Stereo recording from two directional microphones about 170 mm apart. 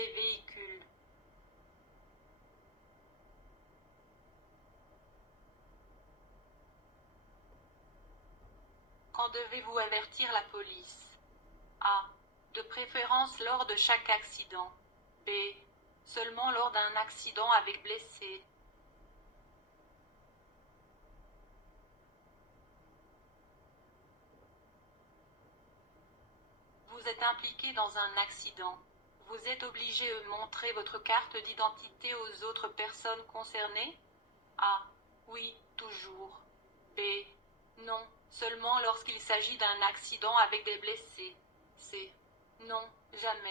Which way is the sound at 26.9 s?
20° left (ahead or behind).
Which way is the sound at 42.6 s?
20° left (ahead or behind).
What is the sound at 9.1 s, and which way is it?
A man's voice, 20° left (ahead or behind).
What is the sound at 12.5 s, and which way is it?
A woman's voice, 20° left (ahead or behind).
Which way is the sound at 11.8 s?
20° left (ahead or behind).